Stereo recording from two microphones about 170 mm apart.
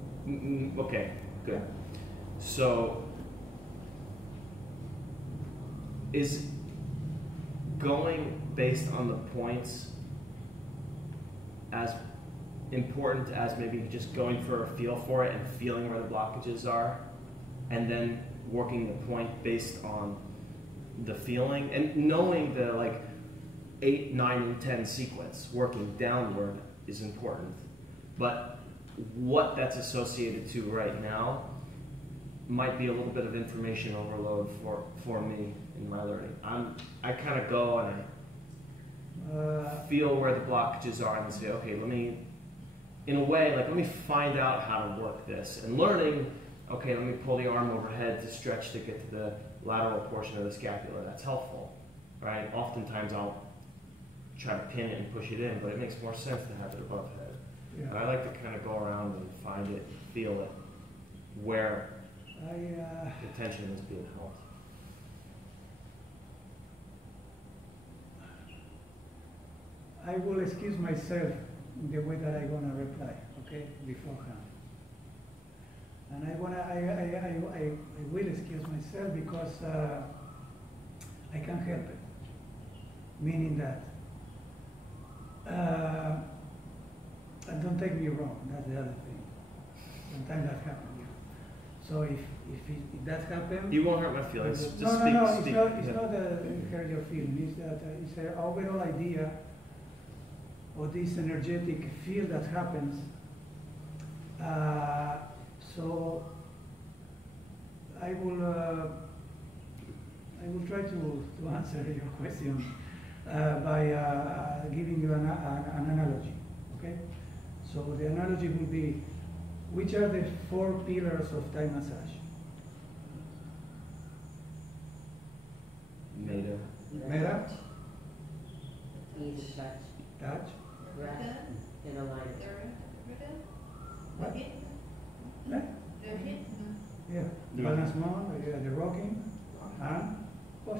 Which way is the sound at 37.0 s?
55° right (ahead or behind).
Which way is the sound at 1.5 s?
60° right (ahead or behind).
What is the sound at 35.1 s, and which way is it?
A man's voice, 50° right (ahead or behind).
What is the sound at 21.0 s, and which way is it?
Speech, 55° right (ahead or behind).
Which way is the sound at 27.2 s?
50° right (ahead or behind).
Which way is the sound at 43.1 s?
55° right (ahead or behind).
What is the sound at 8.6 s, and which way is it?
Speech, 55° right (ahead or behind).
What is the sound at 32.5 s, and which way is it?
A man's voice, 55° right (ahead or behind).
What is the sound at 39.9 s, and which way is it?
A man's voice, 55° right (ahead or behind).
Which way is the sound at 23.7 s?
55° right (ahead or behind).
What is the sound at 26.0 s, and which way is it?
A man's voice, 55° right (ahead or behind).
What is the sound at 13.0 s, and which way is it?
Speech, 55° right (ahead or behind).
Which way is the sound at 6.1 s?
55° right (ahead or behind).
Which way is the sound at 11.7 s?
55° right (ahead or behind).